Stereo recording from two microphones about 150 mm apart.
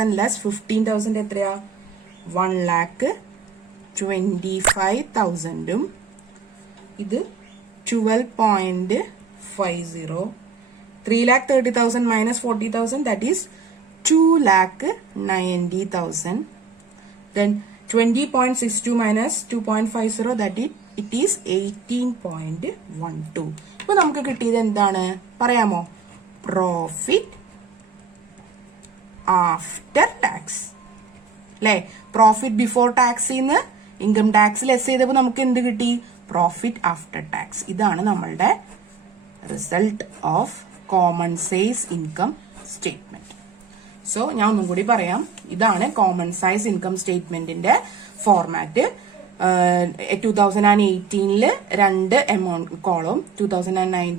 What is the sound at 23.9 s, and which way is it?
Speech, 25° right (ahead or behind).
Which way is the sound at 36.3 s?
35° right (ahead or behind).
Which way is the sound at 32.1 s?
25° right (ahead or behind).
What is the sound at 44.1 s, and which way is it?
Speech, 45° right (ahead or behind).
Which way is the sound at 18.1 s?
20° right (ahead or behind).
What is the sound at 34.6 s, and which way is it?
A woman's voice, 45° right (ahead or behind).